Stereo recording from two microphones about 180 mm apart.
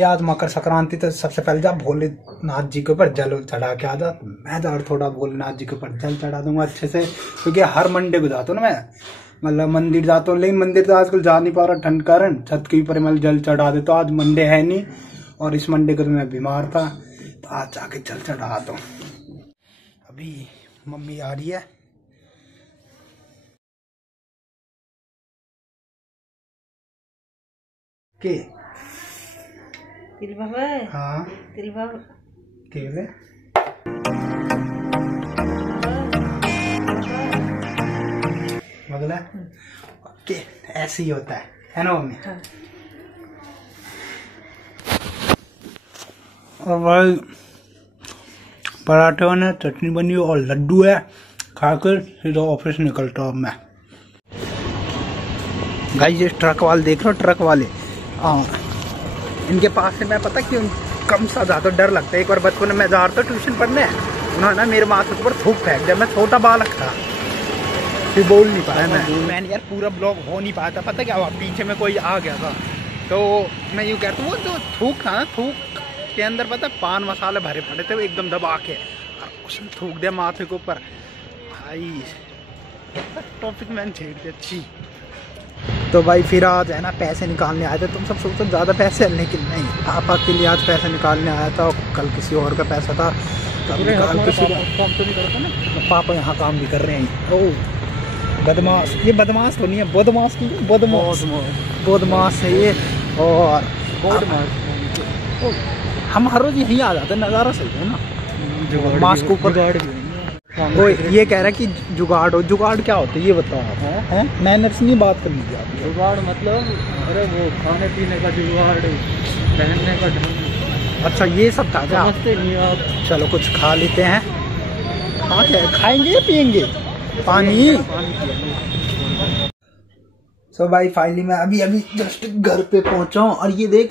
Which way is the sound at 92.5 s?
20° left (ahead or behind).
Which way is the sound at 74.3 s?
25° right (ahead or behind).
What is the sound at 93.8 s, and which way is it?
Speech, 60° right (ahead or behind).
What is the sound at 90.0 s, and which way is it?
Speech, 15° left (ahead or behind).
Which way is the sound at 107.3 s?
20° left (ahead or behind).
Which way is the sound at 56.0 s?
10° left (ahead or behind).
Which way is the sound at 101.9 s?
15° left (ahead or behind).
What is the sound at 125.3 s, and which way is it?
Speech, 15° left (ahead or behind).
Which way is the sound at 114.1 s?
30° left (ahead or behind).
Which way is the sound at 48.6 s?
Centre (ahead or behind).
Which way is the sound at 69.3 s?
Centre (ahead or behind).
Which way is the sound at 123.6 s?
15° left (ahead or behind).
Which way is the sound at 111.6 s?
10° left (ahead or behind).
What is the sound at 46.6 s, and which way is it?
Speech, centre (ahead or behind).